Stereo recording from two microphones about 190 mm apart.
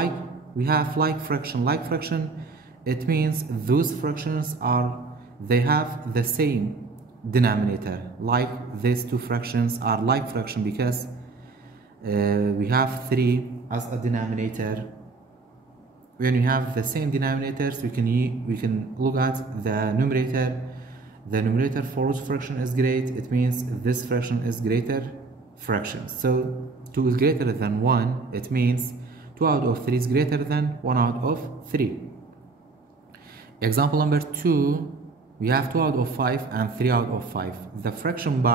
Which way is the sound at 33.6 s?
50° right (ahead or behind).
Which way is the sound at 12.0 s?
50° right (ahead or behind).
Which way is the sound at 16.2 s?
50° right (ahead or behind).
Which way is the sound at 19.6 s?
50° right (ahead or behind).